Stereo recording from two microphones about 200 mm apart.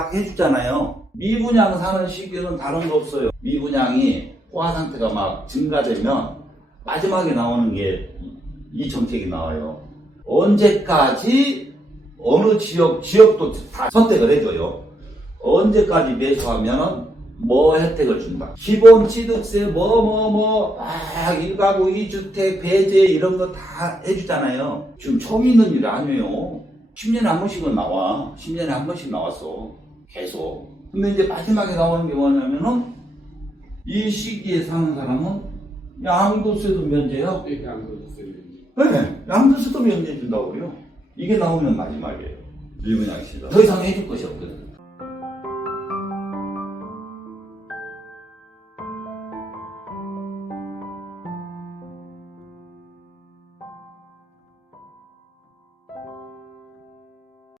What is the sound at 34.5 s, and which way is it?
A man's voice, centre (ahead or behind).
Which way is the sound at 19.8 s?
Centre (ahead or behind).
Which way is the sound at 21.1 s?
15° right (ahead or behind).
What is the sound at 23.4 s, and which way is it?
Speech, 15° right (ahead or behind).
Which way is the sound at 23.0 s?
Centre (ahead or behind).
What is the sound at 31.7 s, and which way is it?
A man's voice, centre (ahead or behind).